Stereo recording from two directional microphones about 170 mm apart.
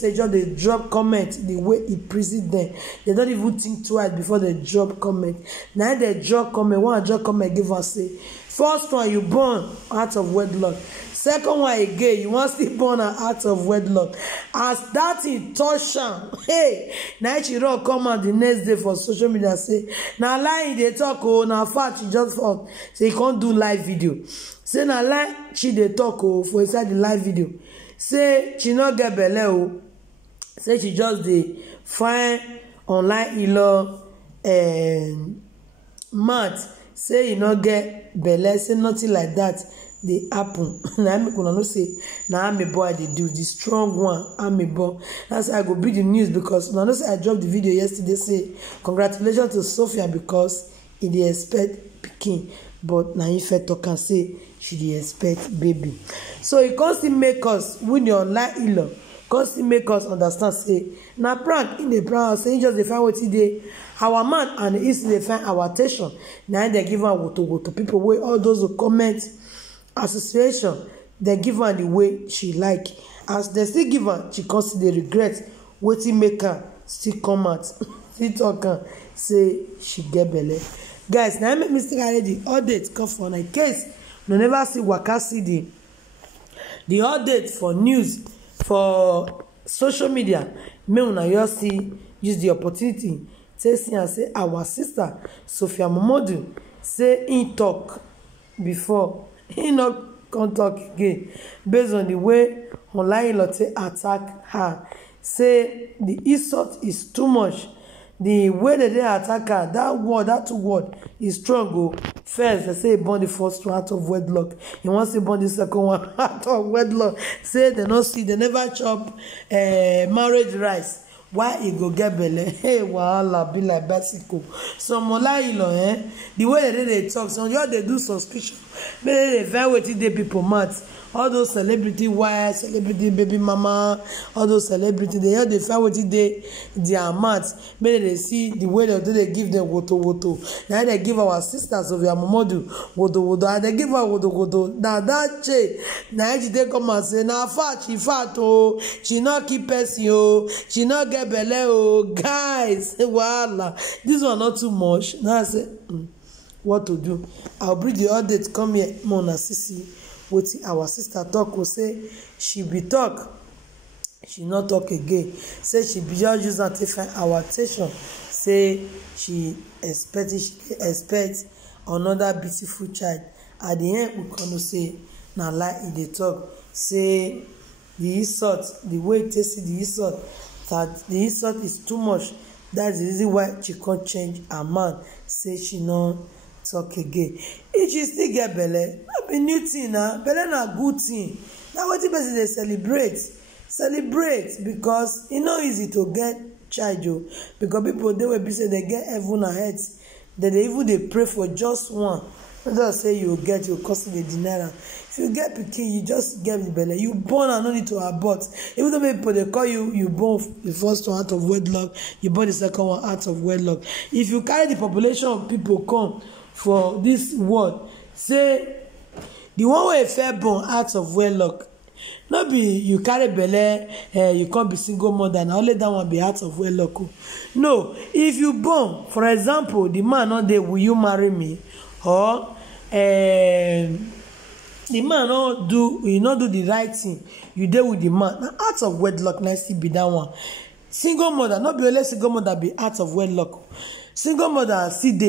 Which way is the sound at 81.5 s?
20° right (ahead or behind).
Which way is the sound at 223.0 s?
35° right (ahead or behind).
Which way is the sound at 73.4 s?
Centre (ahead or behind).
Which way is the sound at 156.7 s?
25° right (ahead or behind).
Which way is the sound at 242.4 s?
35° right (ahead or behind).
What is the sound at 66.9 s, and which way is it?
A man's voice, 15° right (ahead or behind).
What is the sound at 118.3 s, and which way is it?
A man's voice, 40° right (ahead or behind).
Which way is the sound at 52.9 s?
20° right (ahead or behind).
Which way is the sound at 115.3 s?
15° left (ahead or behind).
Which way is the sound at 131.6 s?
40° right (ahead or behind).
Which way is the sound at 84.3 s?
15° right (ahead or behind).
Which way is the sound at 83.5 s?
25° right (ahead or behind).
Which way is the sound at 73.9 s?
20° right (ahead or behind).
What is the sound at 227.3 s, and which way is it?
A man's voice, 15° right (ahead or behind).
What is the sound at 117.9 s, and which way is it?
Speech, 20° right (ahead or behind).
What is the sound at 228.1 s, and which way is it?
Speech, 5° right (ahead or behind).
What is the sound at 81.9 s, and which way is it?
A woman's voice, 40° right (ahead or behind).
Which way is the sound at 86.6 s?
30° right (ahead or behind).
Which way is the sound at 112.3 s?
10° right (ahead or behind).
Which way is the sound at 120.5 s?
15° right (ahead or behind).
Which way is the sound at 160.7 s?
15° right (ahead or behind).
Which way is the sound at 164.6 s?
10° right (ahead or behind).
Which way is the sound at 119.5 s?
45° right (ahead or behind).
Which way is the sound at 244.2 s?
20° right (ahead or behind).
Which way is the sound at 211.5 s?
50° right (ahead or behind).